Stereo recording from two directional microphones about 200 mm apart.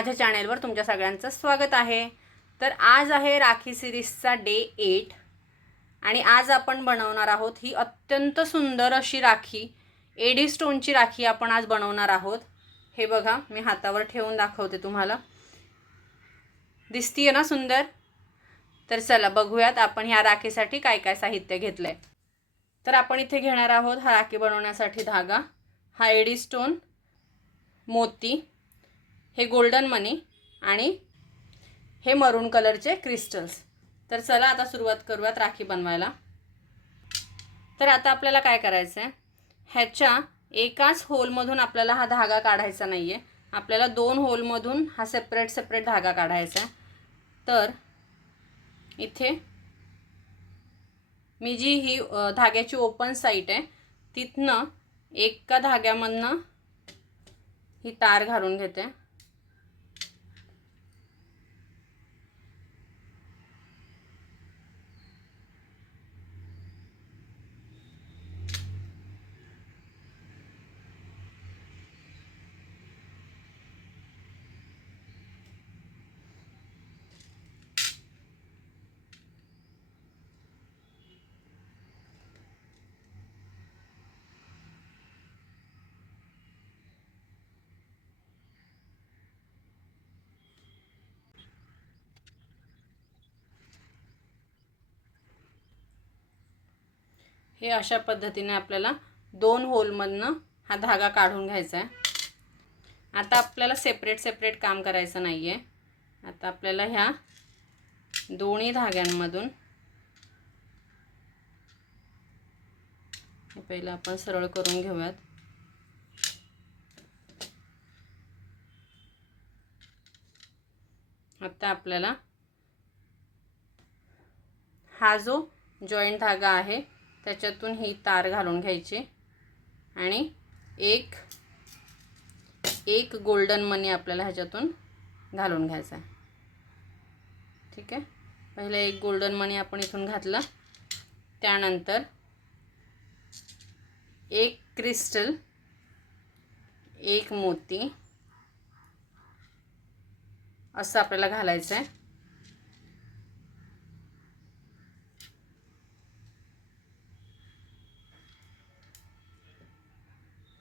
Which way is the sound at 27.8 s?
20° left (ahead or behind).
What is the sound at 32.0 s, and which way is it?
A woman's voice, 20° left (ahead or behind).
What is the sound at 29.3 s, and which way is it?
A woman's voice, 25° left (ahead or behind).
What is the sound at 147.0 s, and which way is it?
A woman's voice, 15° left (ahead or behind).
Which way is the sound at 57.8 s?
20° left (ahead or behind).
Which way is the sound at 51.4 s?
25° left (ahead or behind).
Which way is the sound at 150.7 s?
15° left (ahead or behind).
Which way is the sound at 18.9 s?
5° left (ahead or behind).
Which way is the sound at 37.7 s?
30° left (ahead or behind).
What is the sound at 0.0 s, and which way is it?
A woman's voice, 5° left (ahead or behind).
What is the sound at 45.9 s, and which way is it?
Speech, 25° left (ahead or behind).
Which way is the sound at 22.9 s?
30° left (ahead or behind).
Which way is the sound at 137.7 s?
15° left (ahead or behind).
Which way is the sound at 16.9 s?
Centre (ahead or behind).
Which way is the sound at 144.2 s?
15° left (ahead or behind).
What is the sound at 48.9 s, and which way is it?
A woman's voice, 25° left (ahead or behind).